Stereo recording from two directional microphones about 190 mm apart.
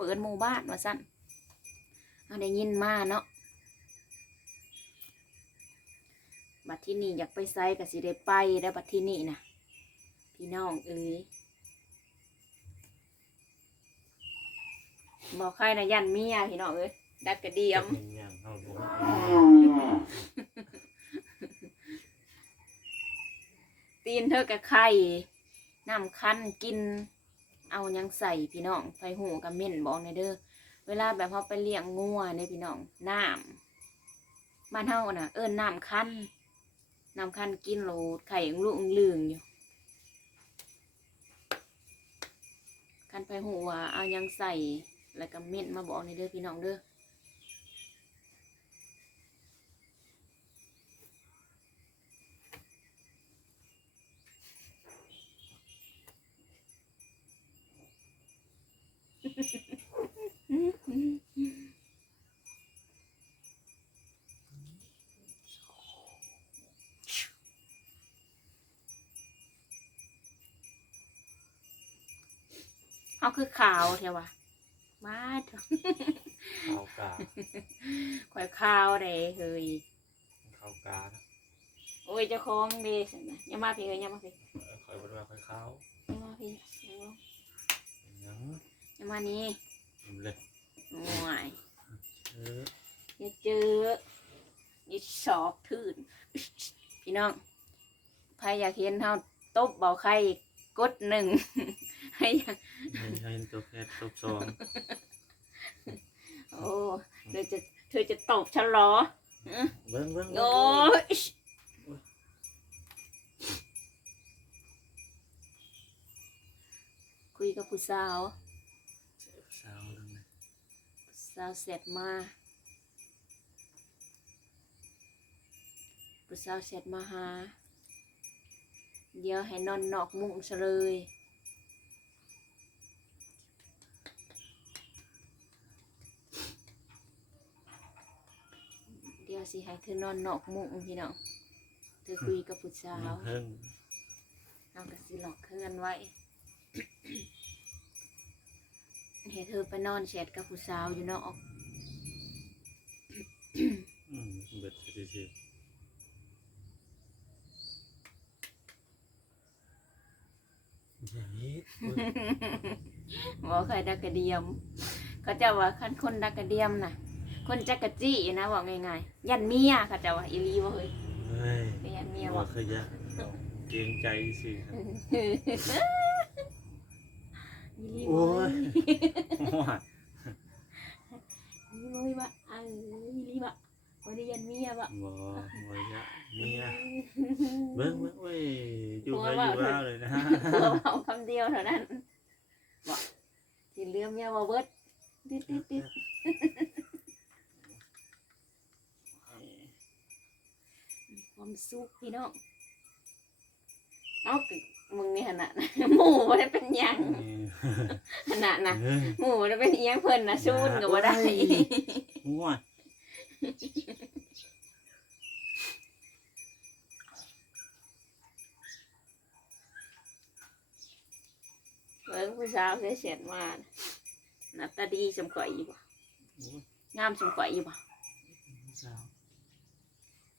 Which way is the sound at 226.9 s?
5° left (ahead or behind).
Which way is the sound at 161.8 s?
10° left (ahead or behind).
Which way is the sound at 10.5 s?
10° left (ahead or behind).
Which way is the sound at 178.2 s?
15° right (ahead or behind).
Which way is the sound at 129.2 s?
5° left (ahead or behind).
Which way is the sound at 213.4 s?
5° left (ahead or behind).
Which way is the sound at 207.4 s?
15° right (ahead or behind).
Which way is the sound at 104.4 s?
5° left (ahead or behind).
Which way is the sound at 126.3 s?
10° left (ahead or behind).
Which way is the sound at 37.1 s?
5° left (ahead or behind).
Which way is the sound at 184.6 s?
10° right (ahead or behind).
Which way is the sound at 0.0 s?
10° left (ahead or behind).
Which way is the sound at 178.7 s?
5° left (ahead or behind).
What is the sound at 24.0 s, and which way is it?
A woman's voice, centre (ahead or behind).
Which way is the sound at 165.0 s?
10° left (ahead or behind).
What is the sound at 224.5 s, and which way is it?
Speech, 10° left (ahead or behind).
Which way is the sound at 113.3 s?
15° right (ahead or behind).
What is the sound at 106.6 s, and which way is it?
Speech, centre (ahead or behind).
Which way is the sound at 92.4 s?
5° right (ahead or behind).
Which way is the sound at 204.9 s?
10° left (ahead or behind).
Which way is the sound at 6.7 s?
10° left (ahead or behind).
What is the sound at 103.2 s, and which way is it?
Speech, 5° right (ahead or behind).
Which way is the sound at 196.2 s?
Centre (ahead or behind).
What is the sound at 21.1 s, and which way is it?
Jingle bell, 5° left (ahead or behind).